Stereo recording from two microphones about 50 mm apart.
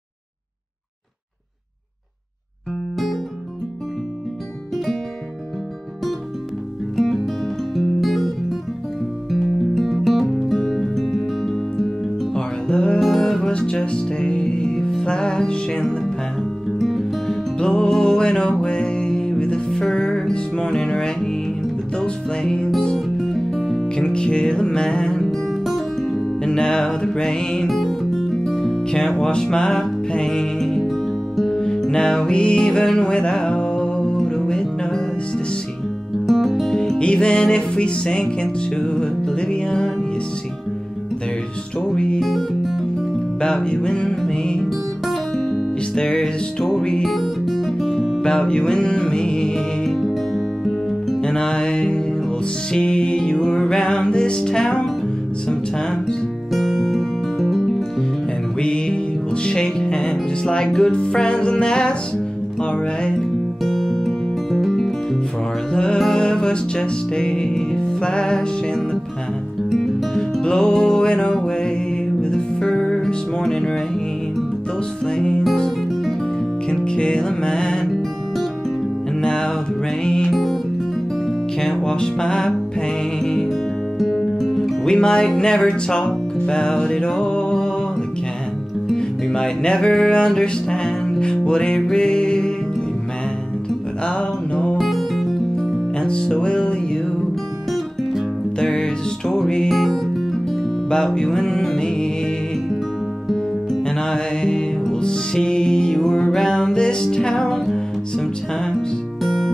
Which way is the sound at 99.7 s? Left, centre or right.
Centre.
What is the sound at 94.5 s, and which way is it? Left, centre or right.
Music, centre.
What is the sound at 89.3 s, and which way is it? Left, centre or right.
Music, centre.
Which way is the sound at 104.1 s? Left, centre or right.
Centre.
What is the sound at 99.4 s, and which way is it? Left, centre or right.
Music, centre.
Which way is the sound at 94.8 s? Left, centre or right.
Centre.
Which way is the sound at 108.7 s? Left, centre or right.
Centre.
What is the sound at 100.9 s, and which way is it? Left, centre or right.
Music, centre.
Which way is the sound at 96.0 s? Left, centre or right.
Centre.